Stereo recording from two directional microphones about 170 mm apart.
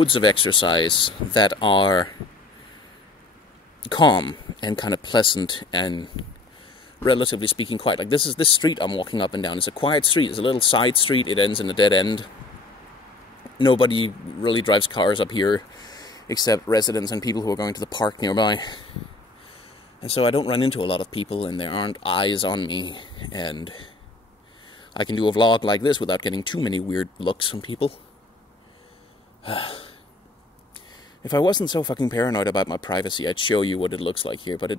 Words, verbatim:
modes of exercise that are calm and kind of pleasant and, relatively speaking, quiet. Like this is this street I'm walking up and down. It's a quiet street. It's a little side street. It ends in a dead end. Nobody really drives cars up here except residents and people who are going to the park nearby. And so I don't run into a lot of people, and there aren't eyes on me, and I can do a vlog like this without getting too many weird looks from people. If I wasn't so fucking paranoid about my privacy, I'd show you what it looks like here, but it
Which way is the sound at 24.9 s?
25° left (ahead or behind).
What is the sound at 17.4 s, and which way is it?
Speech, 20° left (ahead or behind).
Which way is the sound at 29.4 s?
30° left (ahead or behind).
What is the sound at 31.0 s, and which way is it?
Speech, 25° left (ahead or behind).